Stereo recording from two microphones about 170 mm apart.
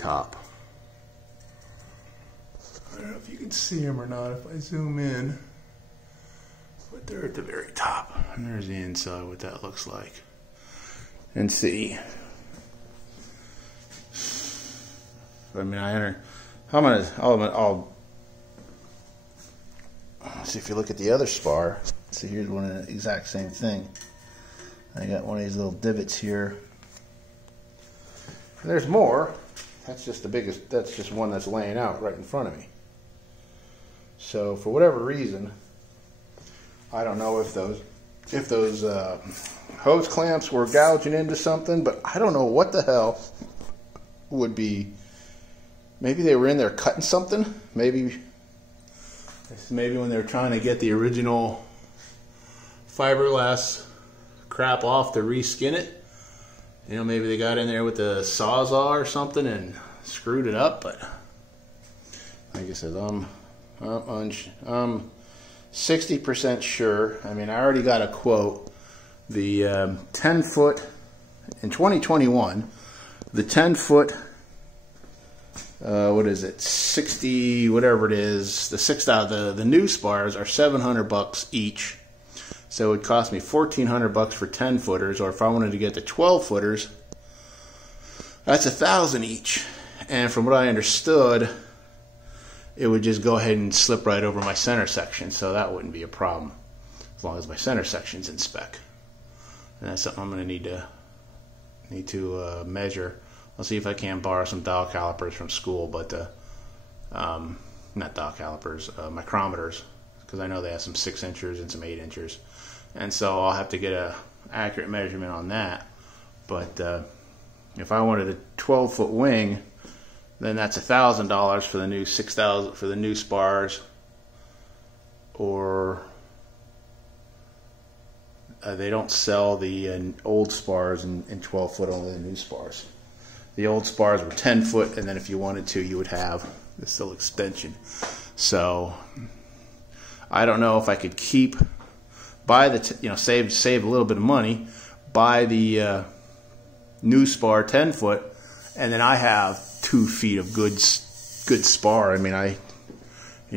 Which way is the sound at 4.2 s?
15° right (ahead or behind).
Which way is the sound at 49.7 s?
15° left (ahead or behind).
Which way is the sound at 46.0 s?
Centre (ahead or behind).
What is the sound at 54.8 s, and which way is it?
Speech, 10° right (ahead or behind).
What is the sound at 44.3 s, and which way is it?
Speech, centre (ahead or behind).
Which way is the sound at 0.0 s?
20° right (ahead or behind).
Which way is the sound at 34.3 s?
Centre (ahead or behind).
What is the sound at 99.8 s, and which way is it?
Speech, 5° right (ahead or behind).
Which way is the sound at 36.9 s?
5° right (ahead or behind).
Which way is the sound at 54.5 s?
5° right (ahead or behind).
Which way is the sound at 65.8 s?
Centre (ahead or behind).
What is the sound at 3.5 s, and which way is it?
Speech, centre (ahead or behind).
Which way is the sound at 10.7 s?
Centre (ahead or behind).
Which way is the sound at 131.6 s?
25° right (ahead or behind).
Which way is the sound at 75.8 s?
Centre (ahead or behind).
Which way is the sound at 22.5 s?
Centre (ahead or behind).